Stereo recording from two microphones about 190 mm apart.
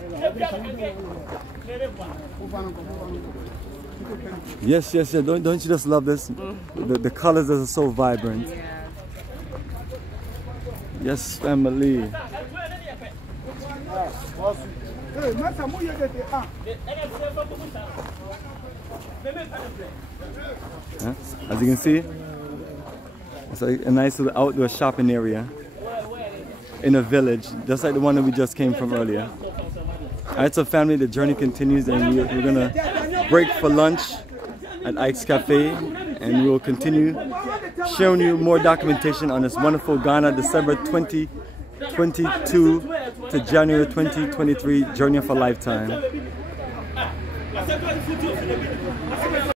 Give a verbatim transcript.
Yes, yes, yes. Don't don't you just love this? The the colors are so vibrant. Yes, family. Huh? As you can see, it's like a nice little outdoor shopping area in a village, just like the one that we just came from earlier. Alright, so family, the journey continues, and we, we're gonna break for lunch at Ike's Cafe, and we will continue showing you more documentation on this wonderful Ghana December twenty twenty-two to January twenty twenty-three journey of a lifetime.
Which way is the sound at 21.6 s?
10° left (ahead or behind).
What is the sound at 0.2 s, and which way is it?
Speech, 10° right (ahead or behind).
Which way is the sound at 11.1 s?
Centre (ahead or behind).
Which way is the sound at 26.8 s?
5° right (ahead or behind).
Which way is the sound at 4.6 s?
35° right (ahead or behind).